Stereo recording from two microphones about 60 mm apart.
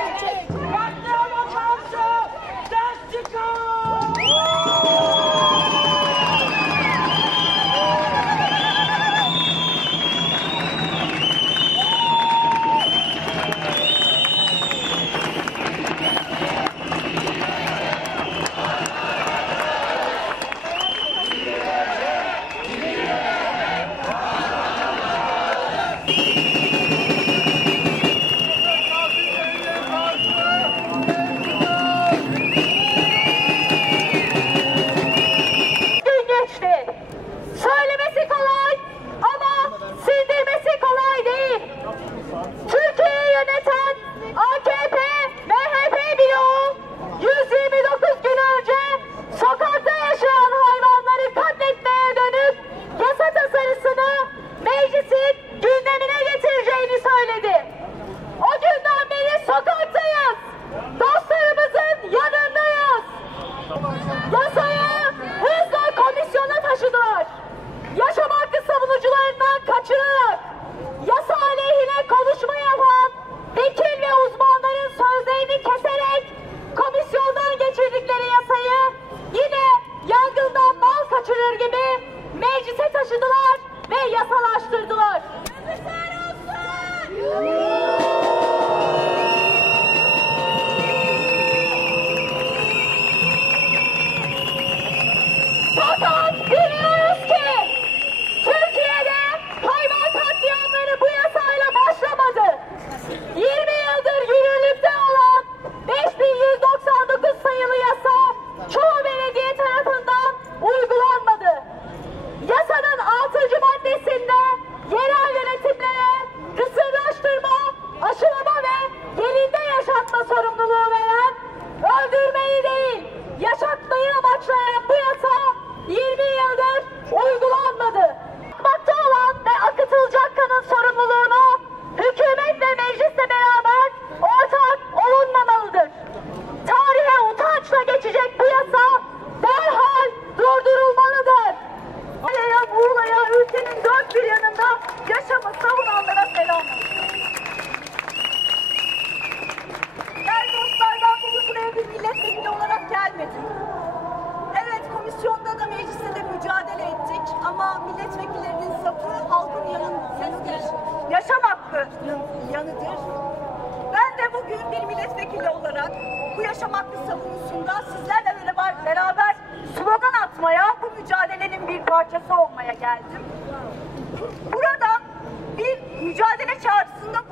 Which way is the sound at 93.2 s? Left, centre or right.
Left.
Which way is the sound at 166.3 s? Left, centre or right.
Centre.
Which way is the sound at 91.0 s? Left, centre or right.
Left.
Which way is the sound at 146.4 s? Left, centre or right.
Centre.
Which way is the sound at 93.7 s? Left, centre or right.
Right.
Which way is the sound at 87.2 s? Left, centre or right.
Right.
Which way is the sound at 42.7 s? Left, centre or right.
Centre.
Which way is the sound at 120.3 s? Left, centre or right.
Centre.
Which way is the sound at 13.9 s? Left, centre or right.
Right.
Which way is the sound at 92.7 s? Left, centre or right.
Left.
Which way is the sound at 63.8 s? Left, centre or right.
Centre.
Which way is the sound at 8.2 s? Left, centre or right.
Left.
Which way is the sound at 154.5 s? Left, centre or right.
Centre.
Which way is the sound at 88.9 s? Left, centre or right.
Right.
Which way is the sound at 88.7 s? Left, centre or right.
Centre.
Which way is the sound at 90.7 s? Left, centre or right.
Centre.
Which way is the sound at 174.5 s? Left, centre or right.
Centre.